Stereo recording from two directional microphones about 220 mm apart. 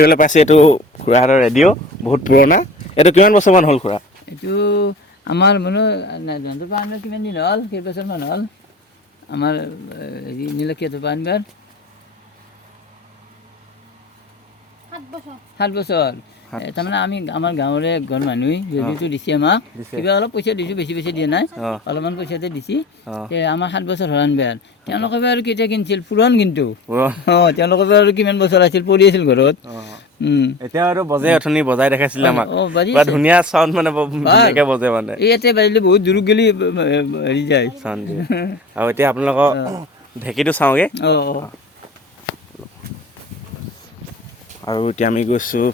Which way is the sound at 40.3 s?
5° left (ahead or behind).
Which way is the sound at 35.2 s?
50° left (ahead or behind).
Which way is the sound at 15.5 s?
50° left (ahead or behind).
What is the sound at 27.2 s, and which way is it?
Speech, 50° left (ahead or behind).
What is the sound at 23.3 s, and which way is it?
Speech, 55° left (ahead or behind).